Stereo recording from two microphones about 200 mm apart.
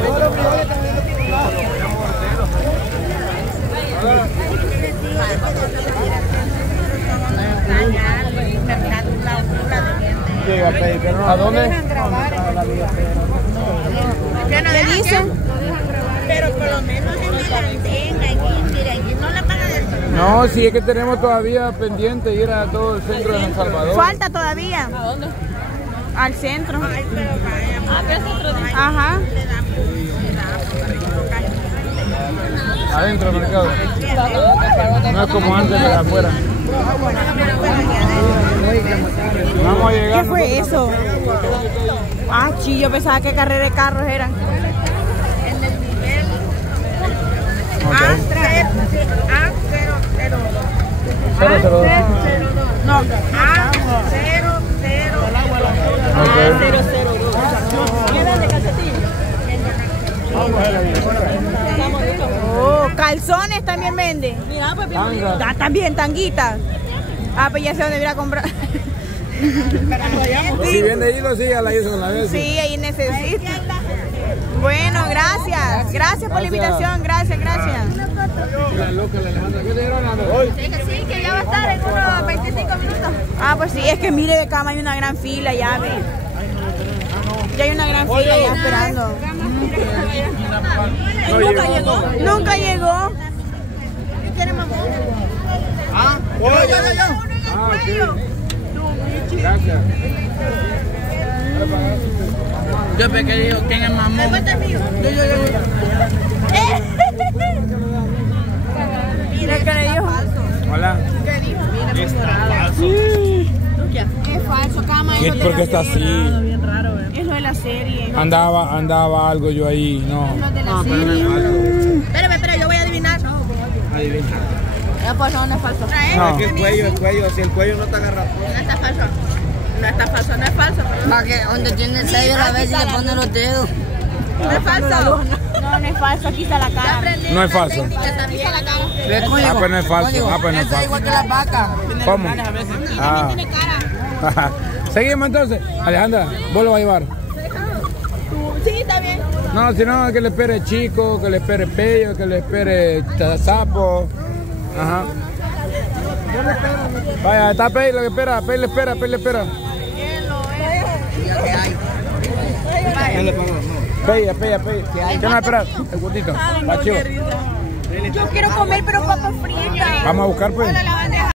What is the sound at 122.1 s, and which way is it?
Vehicle, 65° left (ahead or behind).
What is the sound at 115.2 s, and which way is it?
Speech, 30° left (ahead or behind).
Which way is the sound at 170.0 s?
15° left (ahead or behind).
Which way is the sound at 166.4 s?
75° left (ahead or behind).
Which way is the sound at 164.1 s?
15° left (ahead or behind).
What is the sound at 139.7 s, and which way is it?
Speech, 5° right (ahead or behind).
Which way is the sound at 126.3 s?
60° left (ahead or behind).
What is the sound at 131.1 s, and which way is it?
Speech, 55° right (ahead or behind).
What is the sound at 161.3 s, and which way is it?
Vehicle, 55° left (ahead or behind).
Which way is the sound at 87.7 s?
25° left (ahead or behind).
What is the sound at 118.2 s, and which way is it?
Speech, 25° left (ahead or behind).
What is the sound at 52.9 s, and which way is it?
Speech, 5° left (ahead or behind).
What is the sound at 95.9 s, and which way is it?
Speech, 45° left (ahead or behind).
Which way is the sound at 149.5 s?
60° left (ahead or behind).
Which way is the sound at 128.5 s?
65° left (ahead or behind).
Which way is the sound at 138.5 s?
25° left (ahead or behind).